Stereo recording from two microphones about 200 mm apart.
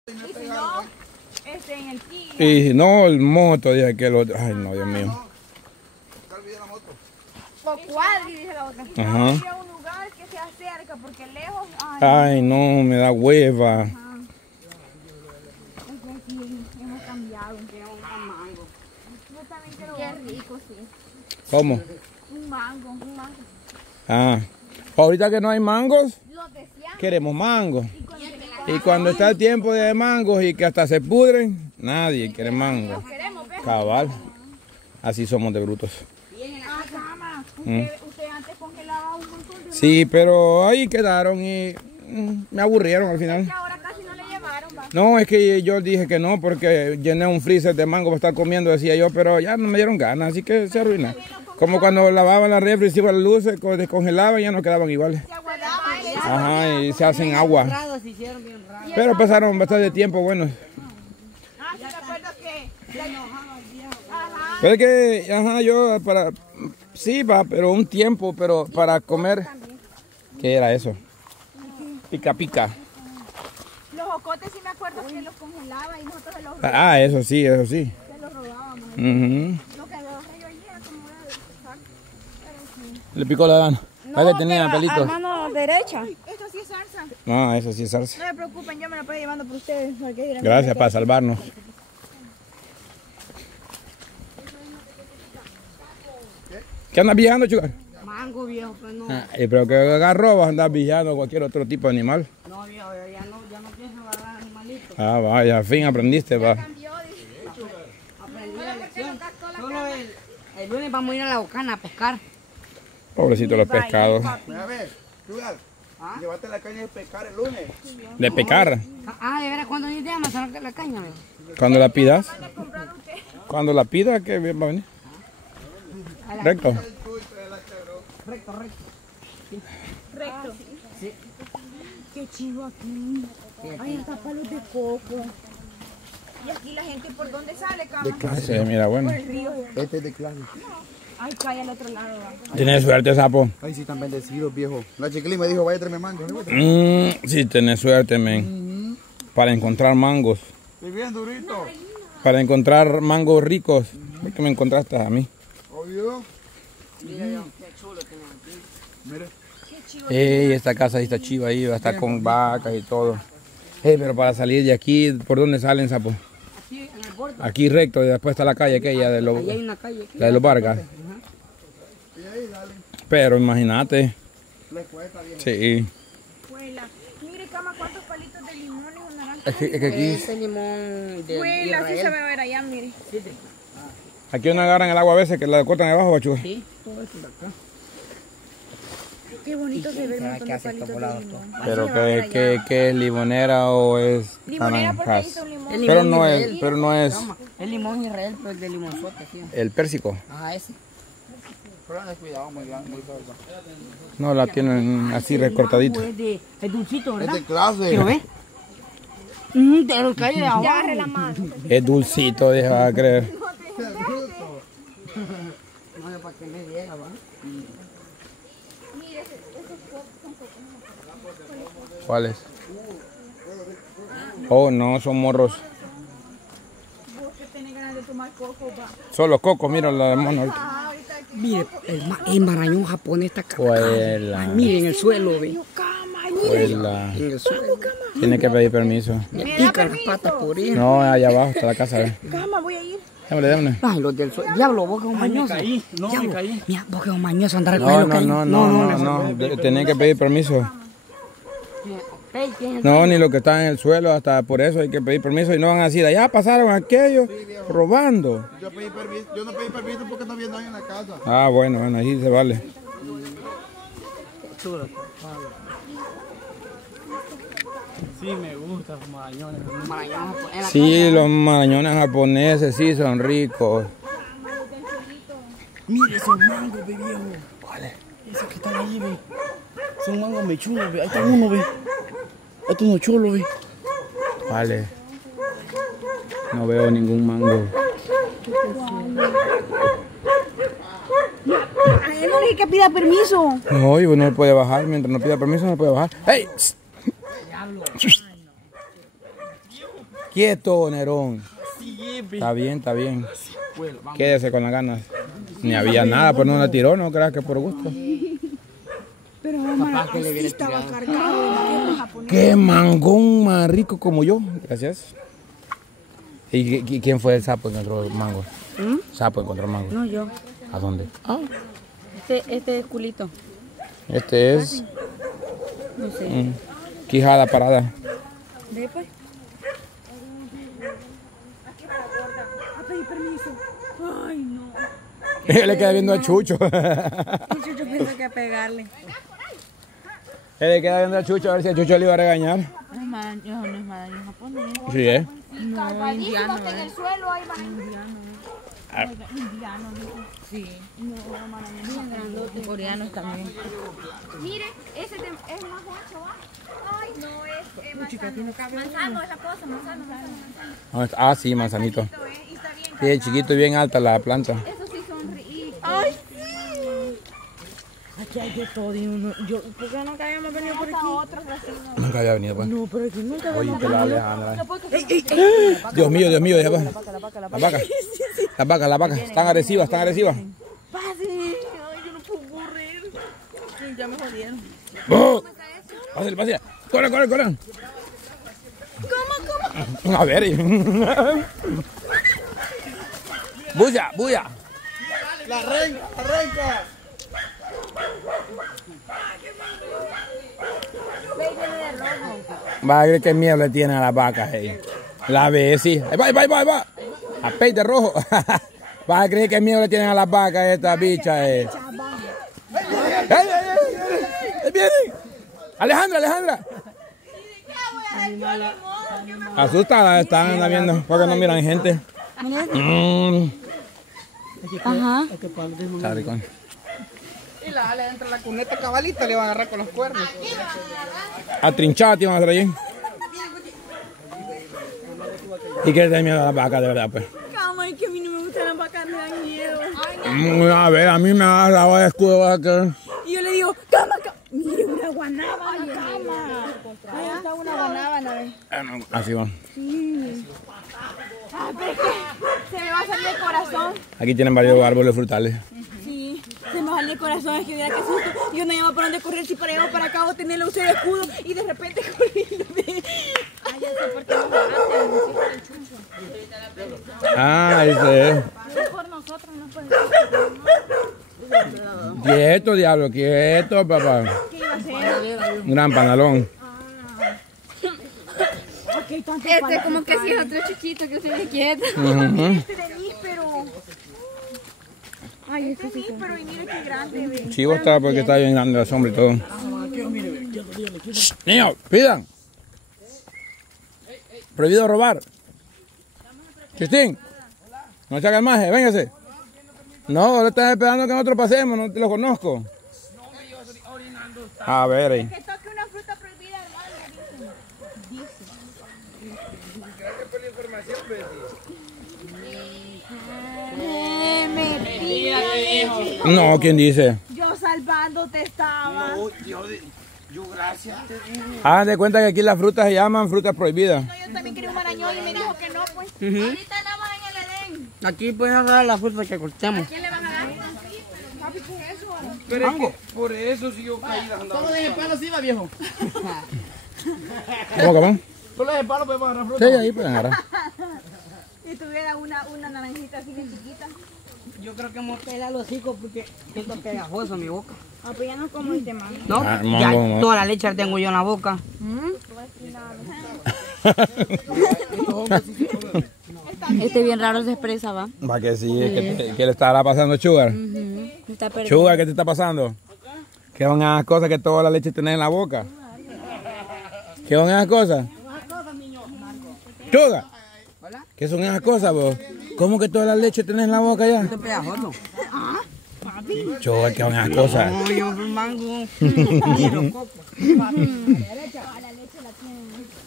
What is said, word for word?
Y si no, este, en el Kia. Y si no, el moto de aquel otro. Ay, no, Dios mío. ¿Te olvidé la moto? Por cuadri, dice la otra. Ajá. No, ir a un lugar que se acerca, porque lejos. Ay, ay no, me da hueva. Ajá. Es que aquí hemos cambiado, quiero un mango. Yo también quiero. Qué rico, sí. ¿Cómo? Un mango, un mango. Ah. Ahorita que no hay mangos, queremos mangos. Y cuando está el tiempo de mangos y que hasta se pudren, nadie quiere mangos. Cabal. Así somos de brutos. ¿Mm? Usted antes congelaba un montón de mangos. Sí, pero ahí quedaron y mm, me aburrieron al final. Es que ahora casi no le llevaron, ¿va? No, es que yo dije que no, porque llené un freezer de mango para estar comiendo, decía yo, pero ya no me dieron ganas, así que se arruinó. Como cuando lavaban la refri, se iban las luces, descongelaban y ya no quedaban iguales. Ajá, y se hacen agua. Pero pasaron bastante tiempo, bueno. Ah, yo recuerdo que... Pero es que, ajá, yo para... Sí, va, pero un tiempo, pero para comer... ¿Qué era eso? Pica, pica. Los jocotes sí me acuerdo que los congelaba y nosotros se los robábamos. Ah, eso sí, eso sí. Se los robábamos. Uh-huh. Lo que había yo ayer, como era de sacar, pero sí. ¿Le picó la gana? No, ahí tenía pelitos. A mano derecha. Esto sí es zarza. No, eso sí es zarza. No se preocupen, yo me lo estoy llevando por ustedes. Gracias para salvarnos. ¿Qué andas viajando, chugar? Mango, viejo, pero no. Ah, pero que agarró, vas a andar viajando cualquier otro tipo de animal. No, viejo, ya no, ya no pienso agarrar animalitos. Ah, vaya, al fin aprendiste, va. Cambió, aprendí la lección. Solo el, el lunes vamos a ir a la bocana a pescar. Pobrecito los pescados. A ver, chugar, ¿ah? Llévate la caña de pescar el lunes. ¿De pescar? Ah, de veras, ¿cuándo ni te llamas a la caña, viejo? Cuando la pidas. Cuando la pidas, que va a venir. Recto. Recto, recto. Sí. Recto. Sí. Qué chivo aquí. Ay, hasta palos de coco. Y aquí la gente, ¿por dónde sale, cama? De clase. Sí, mira, bueno. Por el río. Este es de clase. Ay, cae al otro lado. ¿Tienes suerte, sapo? Ay, sí, están bendecidos, viejo. La chiquilín me dijo, vaya a traerme mangos. Mm, sí, tenés suerte, men. Uh-huh. Para encontrar mangos. Estoy bien durito. Para encontrar mangos ricos. ¿Por qué me encontraste a mí? Obvio. Mira, uh-huh. Qué chulo tenés aquí. Mira. Qué chivo. Ey, esta casa ahí está chiva ahí, va a estar con vacas y todo. Ey, pero para salir de aquí, ¿por dónde salen, sapo? Aquí, en el borde. Aquí recto, y después está la calle aquella de los... Ahí hay una calle. La de los Vargas. Uh-huh. Y ahí, dale. Pero imagínate. Le cuesta, viejo. Sí. Huela. Mire, cama, ¿cuántos palitos de limón y naranja? Es que, es que aquí... Ese limón de Huela, sí se va a ver allá, mire. Sí, sí. Aquí uno agarran el agua a veces que la cortan de abajo, bachuga. Sí, todo esto de acá. Qué bonito se ve el montón de palitos de limón. Pero que, que, que es limonera o es limonera porque hizo un limón. Pero no es, pero no es. El limón Israel, pero el de limonzote, sí. El pérsico. Ah, ese. Pero no cuidado, muy grande, muy fuerte. No, la tienen así recortadita. Es de, es dulcito, ¿verdad? Es de clase. ¿Lo ves? Mm, te lo cae de abajo. Ya agarre la mano. Es dulcito, deja de creer. No, para que me llega, va. Mire, esos son cocos. ¿Cuáles? Oh, no, son morros. Vos que tenés ganas de tomar coco, va. Son los cocos, mira la mono. Mire, el, el marañón japonés está acá. Mire, en el suelo, ve. En el suelo. Tiene que pedir permiso. Me pica las patas por ir. No, allá abajo está la casa, ve. Cama, voy a ir. Déjame, déjame. Ay, los del suelo. Diablo, vos que es un mañoso. Me caí, no Diablo. me caí. Mira, vos que es un mañoso, andar no, con no, no, no, no, no, no. Tenés que pedir permiso. No, ni lo que está en el suelo, hasta por eso hay que pedir permiso. Y no van a decir, allá pasaron aquellos sí, robando. Yo, pedí permiso, yo no pedí permiso porque no había nadie en la casa. Ah, bueno, bueno, ahí se vale. Qué chulo. Sí, me gustan los marañones. Los marañones sí, los marañones japoneses sí son ricos. Mire esos mangos, viejo. ¿Cuáles? Esos que están ahí, ve. Son mangos mechudos, ve. Ahí está uno, ve. Ahí está uno chulo, ve. Vale. No veo ningún mango. A él no le dije que pida permiso. No, y uno no puede bajar. Mientras no pida permiso, no puede bajar. ¡Hey! Quieto, Nerón. Está bien, está bien. Quédese con las ganas. Ni había nada, pues no la tiró, no creas que por gusto. Pero mamá, que le estaba cargado. Qué mangón más rico como yo. Gracias. ¿Y quién fue el sapo que encontró mango? ¿Mm? ¿Sapo encontró mango? No, yo. ¿A dónde? Ah. Este, este es culito. Este es... No sé. Mm, quijada parada. ¿Ve pues? A pedir permiso. Ay, no. Él le queda viendo a Chucho. El Chucho piensa que pegarle. Él le queda viendo a Chucho a ver si a Chucho le iba a regañar. No es marañón, no es marañón japonés. Sí, ¿eh? No, indiano, en el suelo hay indiano. Ah. Indiano, sí. No, marañón grandote. Coreanos también. Mire, ese es más ocho, ¿va? Ay, no, es manzano. Manzano es la cosa, manzano, manzano. Ah, sí, manzanito. Sí, es chiquito y bien alta la planta. Eso sí son ricos. Ay, sí. Aquí hay de todo y uno. Yo, ¿por qué nunca habíamos venido por aquí? Nunca había venido, pues. No, pero aquí nunca habíamos venido. Oye, Alejandra. Ey, ey, ey. Dios mío, Dios mío, deja pues. La vaca, la vaca, la vaca. La vaca, la vaca. Están agresivas, están agresivas. Pase. Ay, yo no puedo correr. Sí, ya me jodieron. ¡Oh! Pásale, pásale. Corre, corre, corre. ¿Cómo, cómo? A ver. Bulla, bulla. La renca, la renca. Va a ver qué miedo le tiene a las vacas. Eh. La ve, sí. Ahí va, ahí va, ahí va, ahí va. A peite rojo. Va a creer que miedo le tienen a las vacas estas bichas. Eh. ¡Ey, ey, ey! ¡Ahí vienen! ¡Alejandra, Alejandra! Asustadas están viendo porque no miran gente. Mm. Ajá. Está rico. Y la Ale entra en la cuneta cabalita, le va a agarrar con los cuernos. Atrinchada te van a hacer allí. ¿Y qué le da miedo a las vacas de verdad, pues? Calma, es que a mí no me gustan las vacas, me dan miedo. Mm, a ver, a mí me da la voz de escudo vaca. Y yo le digo, cama, cama. Mire, una guanábana, cama. Ahí está una guanábana, ¿ves? Así va. Sí. Ah, pero es que se me va a salir el corazón. Aquí tienen varios árboles frutales. Sí, se me va a salir el corazón, es que mira qué susto. Yo no iba por dónde correr, si para allá o para acá o tener el uso de escudo y de repente corriendo. Ah, ya sé por qué no me el chucho. Ah, ese es. Por nosotros no podemos. Quieto, diablo, quieto, papá. ¿Qué iba a hacer? Un gran pantalón. Este como que si es otro chuchito que se me quieta. Uh-huh. Este de níspero. Ay, este es níspero y mire qué grande, ve. Sí, vos está porque está bien grande la sombra y todo. Niños, pidan. Prohibido robar. Cristín, no se hagan más, véngase. No, ahora están esperando que nosotros pasemos, no te lo conozco. A ver, ahí. No, ¿quién dice? Yo salvándote estaba. No, yo, yo gracias te digo. Hagan de cuenta que aquí las frutas se llaman frutas prohibidas. No, yo también quería un marañón y me dijo que no, pues. Uh-huh. Ahorita nada más en el Edén. Aquí puedes agarrar la fruta que cortamos. ¿A quién le van a dar? Papi, ¿qué es eso? Pero es que por eso si yo caí andando. ¿Cómo de palo sí va, viejo? ¿Cómo, cómo? Solo de palo podemos agarrar fruta. Sí, ahí pueden agarrar. Si tuviera una, una naranjita así de chiquita. Yo creo que me pela los hocicos porque siento pegajoso en mi boca. Ah, pues ya no como este mango. No, ah, ya mango, toda la leche la tengo yo en la boca. ¿Mm? Este bien raro se expresa, ¿va? Va que sí, sí. Es que, te, que le estará pasando Sugar. Uh-huh. Está Sugar, ¿qué te está pasando? ¿Qué son esas cosas que toda la leche tenés en la boca? ¿Qué son esas cosas? Sugar, ¿qué son esas cosas vos? ¿Cómo que toda la leche tenés en la boca ya? Esto es pegajoso. Ah, papi. Sugar, ¿qué son esas cosas? No, yo un mango. Quiero coco. Papi, a la derecha. A la leche la tienen.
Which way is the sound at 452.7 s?
5° left (ahead or behind).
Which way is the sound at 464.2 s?
50° left (ahead or behind).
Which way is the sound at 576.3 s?
30° left (ahead or behind).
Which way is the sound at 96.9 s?
45° left (ahead or behind).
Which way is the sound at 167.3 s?
35° left (ahead or behind).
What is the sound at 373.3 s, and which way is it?
Speech, 20° right (ahead or behind).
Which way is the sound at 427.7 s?
50° right (ahead or behind).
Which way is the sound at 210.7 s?
40° right (ahead or behind).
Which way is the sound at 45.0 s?
40° left (ahead or behind).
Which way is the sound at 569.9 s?
40° left (ahead or behind).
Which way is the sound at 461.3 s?
50° left (ahead or behind).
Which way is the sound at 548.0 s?
35° left (ahead or behind).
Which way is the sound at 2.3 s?
35° left (ahead or behind).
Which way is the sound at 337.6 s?
55° right (ahead or behind).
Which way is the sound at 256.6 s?
40° left (ahead or behind).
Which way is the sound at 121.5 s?
50° left (ahead or behind).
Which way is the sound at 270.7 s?
30° left (ahead or behind).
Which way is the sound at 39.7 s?
40° left (ahead or behind).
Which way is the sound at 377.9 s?
20° left (ahead or behind).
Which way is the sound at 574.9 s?
35° left (ahead or behind).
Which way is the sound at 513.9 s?
25° left (ahead or behind).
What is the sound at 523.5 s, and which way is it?
Speech, 25° left (ahead or behind).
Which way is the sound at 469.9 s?
55° left (ahead or behind).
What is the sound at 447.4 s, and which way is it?
Dog, 40° left (ahead or behind).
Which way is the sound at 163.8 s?
30° left (ahead or behind).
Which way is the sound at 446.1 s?
35° left (ahead or behind).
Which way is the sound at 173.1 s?
40° left (ahead or behind).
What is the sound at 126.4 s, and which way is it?
Speech, 40° left (ahead or behind).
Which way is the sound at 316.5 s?
35° left (ahead or behind).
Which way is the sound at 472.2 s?
40° left (ahead or behind).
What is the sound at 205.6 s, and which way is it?
Speech, 40° left (ahead or behind).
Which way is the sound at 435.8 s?
40° left (ahead or behind).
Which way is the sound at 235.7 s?
40° right (ahead or behind).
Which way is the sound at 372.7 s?
10° right (ahead or behind).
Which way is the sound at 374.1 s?
50° right (ahead or behind).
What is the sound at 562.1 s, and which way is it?
Speech, 25° left (ahead or behind).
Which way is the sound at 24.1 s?
40° left (ahead or behind).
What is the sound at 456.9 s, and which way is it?
A man's voice, 25° left (ahead or behind).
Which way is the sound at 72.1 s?
30° left (ahead or behind).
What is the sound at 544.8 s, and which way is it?
Speech, 35° left (ahead or behind).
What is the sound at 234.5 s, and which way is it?
Speech, 75° left (ahead or behind).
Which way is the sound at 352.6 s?
40° right (ahead or behind).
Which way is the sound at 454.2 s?
40° left (ahead or behind).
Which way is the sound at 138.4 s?
25° left (ahead or behind).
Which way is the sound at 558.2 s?
35° right (ahead or behind).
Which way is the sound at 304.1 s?
35° left (ahead or behind).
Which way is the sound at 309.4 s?
45° left (ahead or behind).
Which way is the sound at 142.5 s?
35° left (ahead or behind).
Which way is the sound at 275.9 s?
40° right (ahead or behind).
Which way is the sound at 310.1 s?
35° left (ahead or behind).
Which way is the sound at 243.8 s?
15° left (ahead or behind).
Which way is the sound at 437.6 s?
20° left (ahead or behind).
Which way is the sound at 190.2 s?
45° left (ahead or behind).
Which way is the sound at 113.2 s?
45° left (ahead or behind).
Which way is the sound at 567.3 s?
25° left (ahead or behind).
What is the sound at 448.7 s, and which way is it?
Speech, 10° left (ahead or behind).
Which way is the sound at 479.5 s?
45° right (ahead or behind).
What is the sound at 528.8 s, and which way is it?
Speech, 25° right (ahead or behind).